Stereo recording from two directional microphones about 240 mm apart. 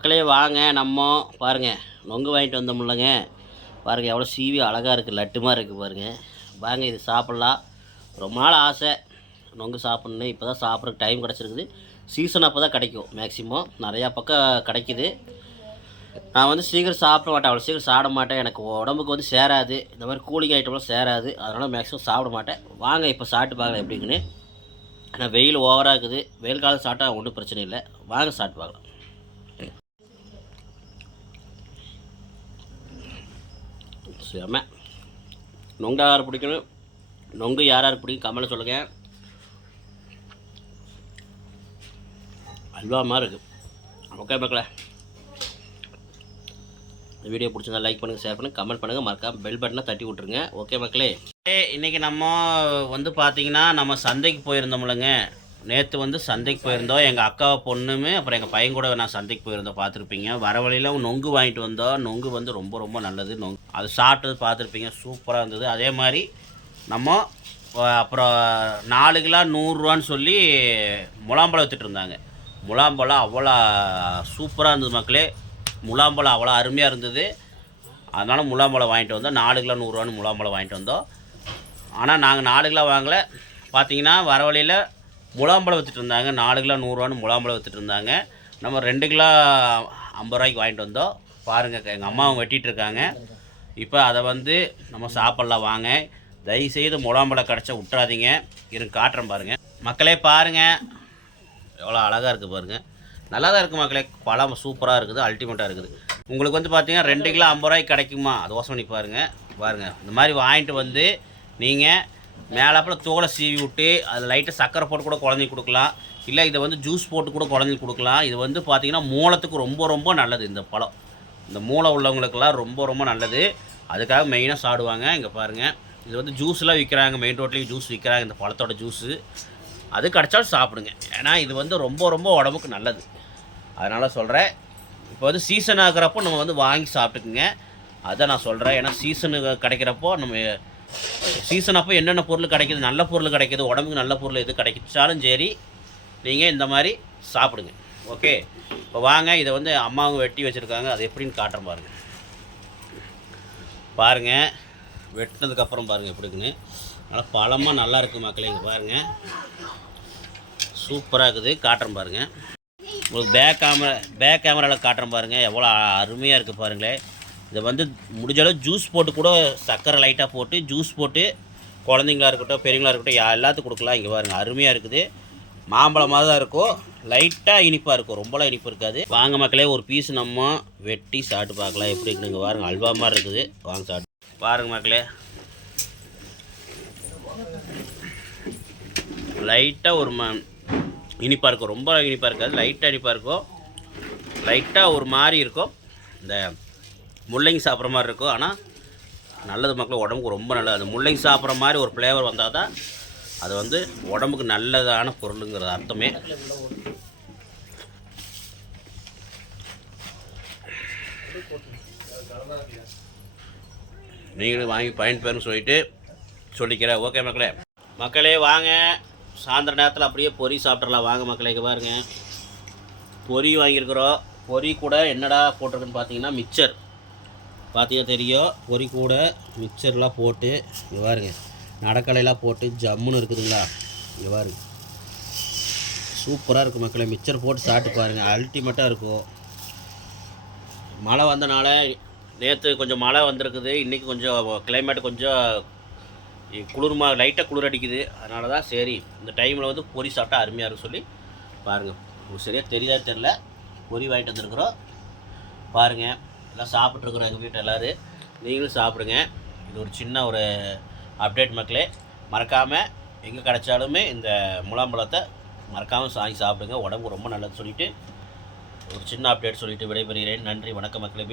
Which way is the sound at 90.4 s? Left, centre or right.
Centre.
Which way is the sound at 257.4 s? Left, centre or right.
Centre.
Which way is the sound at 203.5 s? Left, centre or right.
Centre.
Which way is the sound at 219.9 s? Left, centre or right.
Centre.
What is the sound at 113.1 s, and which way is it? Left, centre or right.
Speech, centre.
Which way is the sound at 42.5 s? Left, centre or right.
Centre.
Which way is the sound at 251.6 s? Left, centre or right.
Centre.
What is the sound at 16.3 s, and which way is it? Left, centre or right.
Speech, centre.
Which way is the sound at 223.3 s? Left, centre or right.
Centre.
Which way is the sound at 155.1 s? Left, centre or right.
Centre.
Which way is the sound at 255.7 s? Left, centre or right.
Centre.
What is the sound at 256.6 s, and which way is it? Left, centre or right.
A man's voice, right.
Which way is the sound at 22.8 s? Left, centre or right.
Centre.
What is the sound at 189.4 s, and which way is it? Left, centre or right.
Speech, centre.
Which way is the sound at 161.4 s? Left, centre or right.
Centre.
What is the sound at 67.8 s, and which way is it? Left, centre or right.
Speech, centre.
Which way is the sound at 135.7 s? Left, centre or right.
Centre.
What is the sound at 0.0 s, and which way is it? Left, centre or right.
Speech, centre.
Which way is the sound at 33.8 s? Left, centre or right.
Centre.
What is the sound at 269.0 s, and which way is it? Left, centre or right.
A man's voice, centre.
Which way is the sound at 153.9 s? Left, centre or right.
Centre.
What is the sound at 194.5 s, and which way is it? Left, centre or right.
Speech, centre.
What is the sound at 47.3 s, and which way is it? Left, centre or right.
Speech, centre.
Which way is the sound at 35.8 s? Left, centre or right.
Centre.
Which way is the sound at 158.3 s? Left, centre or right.
Right.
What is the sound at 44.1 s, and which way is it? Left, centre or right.
Speech, centre.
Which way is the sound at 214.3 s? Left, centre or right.
Centre.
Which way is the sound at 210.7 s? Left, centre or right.
Centre.